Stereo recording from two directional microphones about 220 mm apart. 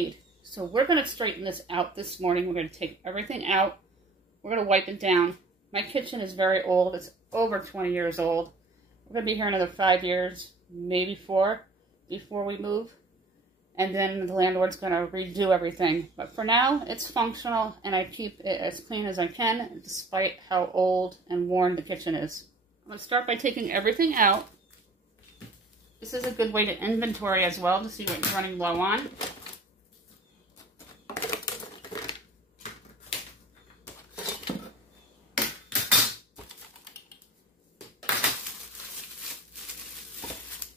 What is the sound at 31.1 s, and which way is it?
Typewriter, 15° left (ahead or behind).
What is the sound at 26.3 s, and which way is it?
Speech, 10° right (ahead or behind).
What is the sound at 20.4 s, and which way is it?
Speech, 15° right (ahead or behind).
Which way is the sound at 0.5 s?
20° right (ahead or behind).